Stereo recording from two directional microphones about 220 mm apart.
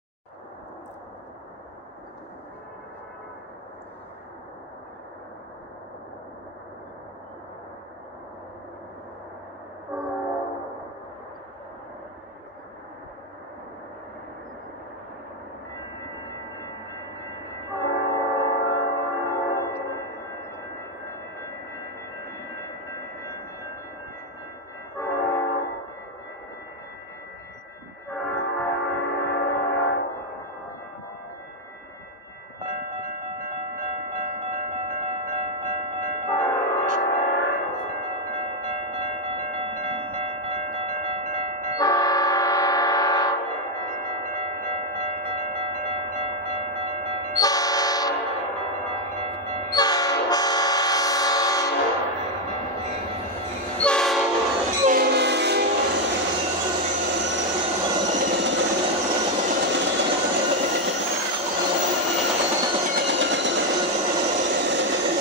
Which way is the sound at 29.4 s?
50° left (ahead or behind).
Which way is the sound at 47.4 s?
15° left (ahead or behind).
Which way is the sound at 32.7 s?
35° right (ahead or behind).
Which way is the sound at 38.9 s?
25° right (ahead or behind).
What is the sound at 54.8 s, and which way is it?
Train, 45° right (ahead or behind).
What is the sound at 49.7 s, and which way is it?
Train, 15° left (ahead or behind).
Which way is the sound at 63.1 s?
55° right (ahead or behind).